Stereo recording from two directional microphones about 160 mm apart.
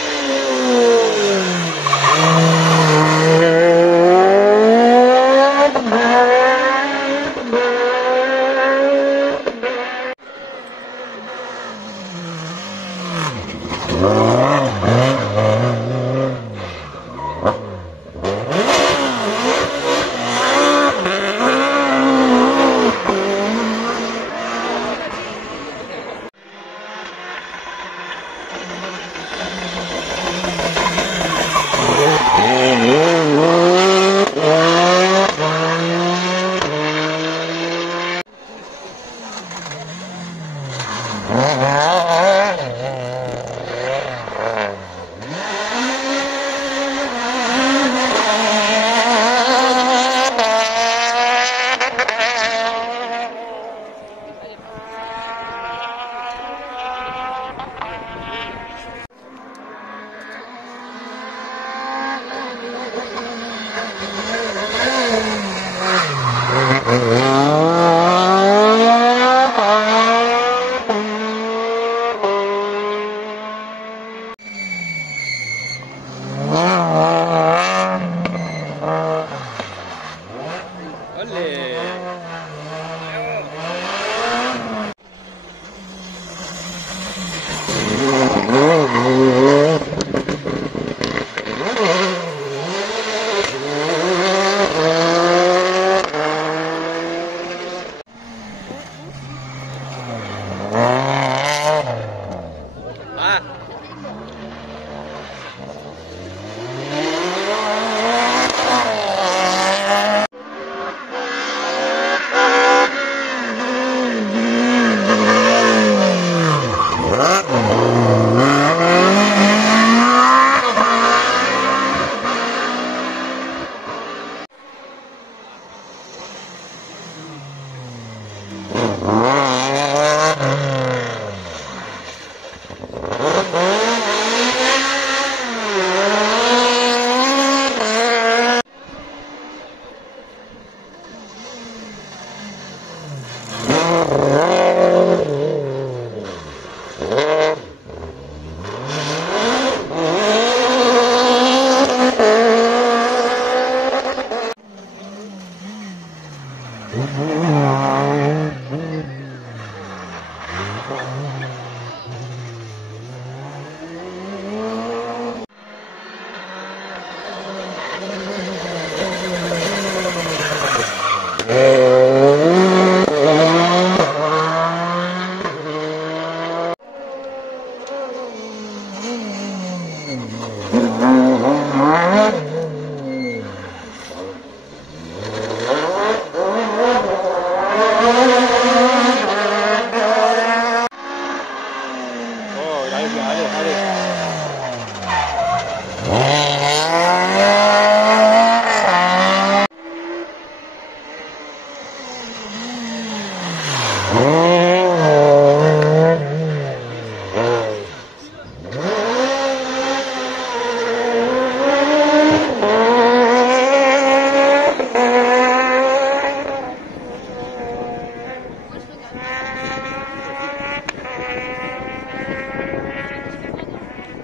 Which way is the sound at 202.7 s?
10° right (ahead or behind).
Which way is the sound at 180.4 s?
10° right (ahead or behind).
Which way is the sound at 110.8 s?
Centre (ahead or behind).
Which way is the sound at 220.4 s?
15° right (ahead or behind).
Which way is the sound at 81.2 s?
90° right.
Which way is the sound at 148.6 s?
Centre (ahead or behind).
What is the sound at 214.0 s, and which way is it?
Vehicle, 20° right (ahead or behind).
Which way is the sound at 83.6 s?
Centre (ahead or behind).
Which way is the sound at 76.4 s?
20° right (ahead or behind).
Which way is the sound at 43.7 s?
Centre (ahead or behind).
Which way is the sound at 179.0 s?
20° right (ahead or behind).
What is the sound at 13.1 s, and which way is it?
Vehicle, 15° right (ahead or behind).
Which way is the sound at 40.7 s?
15° right (ahead or behind).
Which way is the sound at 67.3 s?
Centre (ahead or behind).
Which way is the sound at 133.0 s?
5° right (ahead or behind).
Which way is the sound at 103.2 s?
90° right.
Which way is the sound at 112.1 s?
Centre (ahead or behind).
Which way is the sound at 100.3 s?
10° right (ahead or behind).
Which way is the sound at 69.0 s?
5° left (ahead or behind).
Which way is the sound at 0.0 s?
Centre (ahead or behind).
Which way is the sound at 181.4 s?
5° right (ahead or behind).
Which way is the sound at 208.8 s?
Centre (ahead or behind).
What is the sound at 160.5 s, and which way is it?
Vehicle, 10° right (ahead or behind).